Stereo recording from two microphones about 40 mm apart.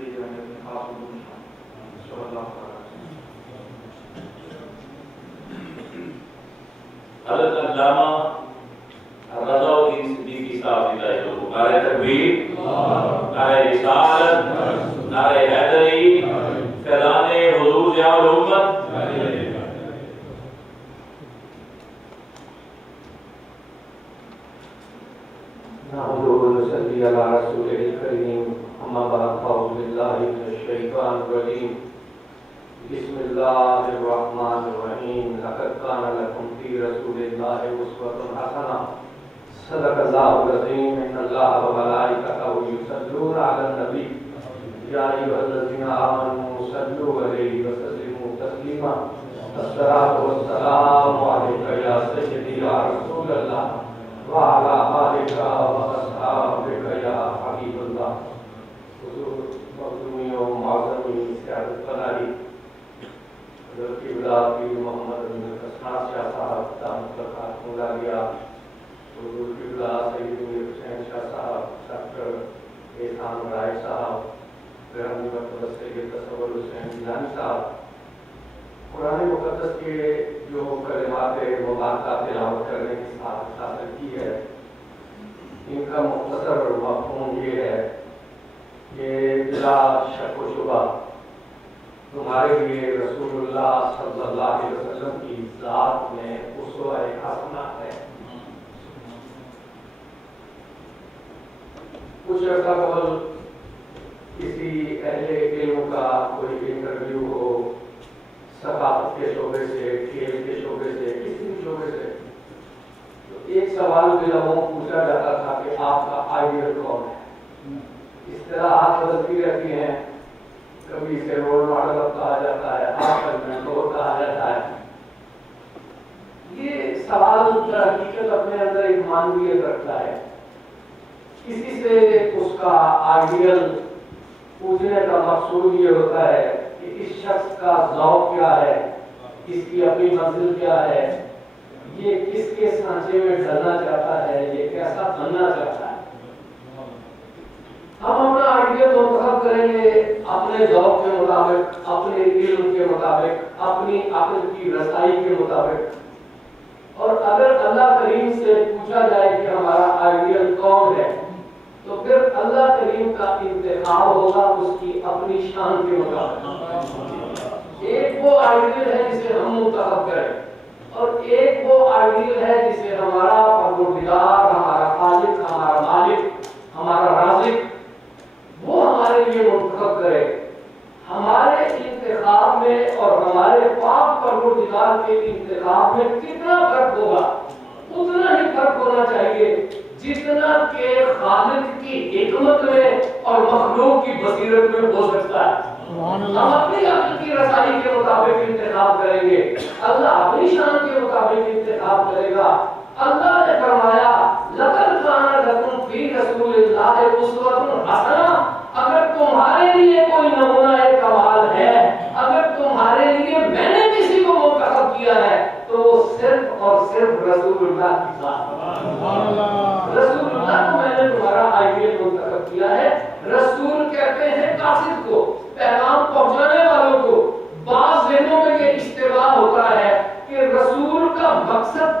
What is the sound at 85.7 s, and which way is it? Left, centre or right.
Speech, centre.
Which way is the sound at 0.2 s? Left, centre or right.
Left.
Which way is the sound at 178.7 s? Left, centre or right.
Centre.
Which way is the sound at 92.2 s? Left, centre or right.
Centre.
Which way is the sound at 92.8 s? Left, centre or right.
Centre.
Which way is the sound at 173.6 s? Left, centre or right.
Left.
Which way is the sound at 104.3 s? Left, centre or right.
Centre.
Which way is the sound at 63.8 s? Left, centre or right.
Centre.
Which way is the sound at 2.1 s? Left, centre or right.
Left.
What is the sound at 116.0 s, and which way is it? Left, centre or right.
A man's voice, centre.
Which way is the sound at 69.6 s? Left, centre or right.
Centre.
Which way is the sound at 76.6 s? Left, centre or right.
Centre.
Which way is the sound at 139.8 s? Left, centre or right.
Centre.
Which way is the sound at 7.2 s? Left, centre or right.
Centre.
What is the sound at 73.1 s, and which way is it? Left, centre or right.
Speech, left.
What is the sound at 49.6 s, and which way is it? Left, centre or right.
Mantra, centre.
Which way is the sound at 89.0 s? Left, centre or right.
Centre.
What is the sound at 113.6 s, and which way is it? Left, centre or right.
A man's voice, centre.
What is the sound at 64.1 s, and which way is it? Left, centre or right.
Mantra, centre.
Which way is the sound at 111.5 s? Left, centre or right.
Centre.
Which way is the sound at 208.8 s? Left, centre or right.
Centre.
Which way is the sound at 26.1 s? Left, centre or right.
Centre.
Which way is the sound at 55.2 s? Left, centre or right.
Centre.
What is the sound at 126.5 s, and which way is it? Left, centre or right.
Speech, centre.